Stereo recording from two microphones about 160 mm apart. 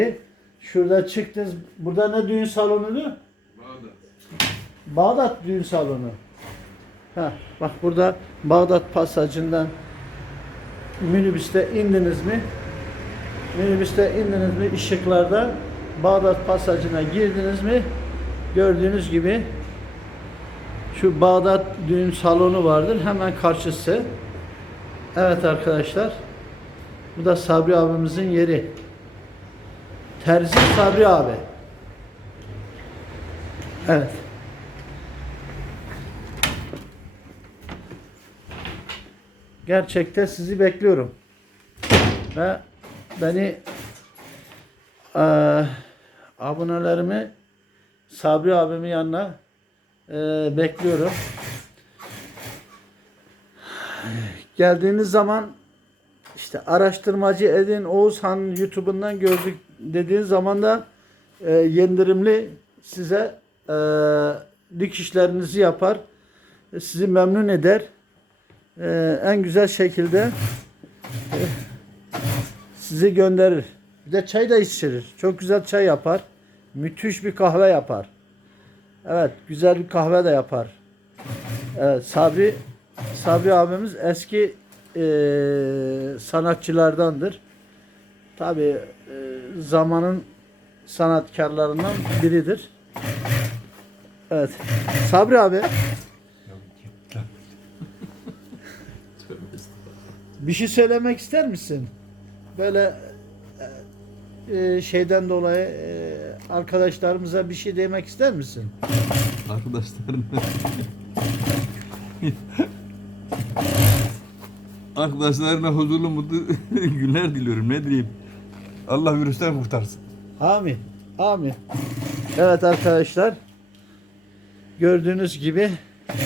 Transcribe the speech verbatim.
Şurada çıktınız. Burada ne düğün salonuydu? Bağdat. Bağdat düğün salonu. Ha, bak burada Bağdat pasajından minibüste indiniz mi? Minibüste indiniz mi? Işıklarda Bağdat pasajına girdiniz mi? Gördüğünüz gibi şu Bağdat düğün salonu vardır. Hemen karşısı. Evet arkadaşlar. Bu da Sabri abimizin yeri. Terzi Sabri abi. Evet. Gerçekten sizi bekliyorum. Ve beni e, abonelerimi Sabri abimin yanına e, bekliyorum. Geldiğiniz zaman işte araştırmacı Edin Oğuzhan YouTube'undan gördük dediğiniz zaman da e, yendirimli size e, dikişlerinizi yapar. E, sizi memnun eder. E, en güzel şekilde e, sizi gönderir. Bir de çay da içirir. Çok güzel çay yapar. Müthiş bir kahve yapar. Evet, güzel bir kahve de yapar. Evet, Sabri Sabri abimiz eski e, sanatçılardandır. Tabii e, zamanın sanatkarlarından biridir. Evet. Sabri abi. Bir şey söylemek ister misin? Böyle e, şeyden dolayı e, arkadaşlarımıza bir şey demek ister misin? Arkadaşlarım. Arkadaşlarına huzurlu mutlu günler diliyorum. Ne diyeyim? Allah virüsten kurtarsın. Amin. Amin. Evet arkadaşlar. Gördüğünüz gibi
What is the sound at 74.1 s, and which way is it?
Speech, 30° right (ahead or behind).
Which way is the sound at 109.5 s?
25° left (ahead or behind).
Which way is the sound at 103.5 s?
65° right (ahead or behind).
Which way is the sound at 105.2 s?
70° right (ahead or behind).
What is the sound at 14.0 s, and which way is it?
A man's voice, 10° right (ahead or behind).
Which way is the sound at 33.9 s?
10° left (ahead or behind).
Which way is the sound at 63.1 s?
10° right (ahead or behind).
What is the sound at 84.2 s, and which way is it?
Speech, 10° right (ahead or behind).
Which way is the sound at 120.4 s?
55° right (ahead or behind).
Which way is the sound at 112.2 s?
15° left (ahead or behind).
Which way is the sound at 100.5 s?
55° right (ahead or behind).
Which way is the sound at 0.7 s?
25° left (ahead or behind).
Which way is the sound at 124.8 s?
5° right (ahead or behind).